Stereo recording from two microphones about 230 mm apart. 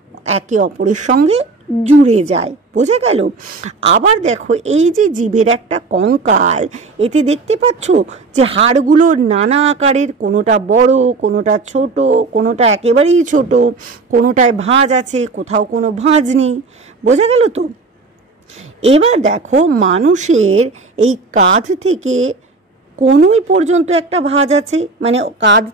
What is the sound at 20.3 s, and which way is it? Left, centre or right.
A woman's voice, right.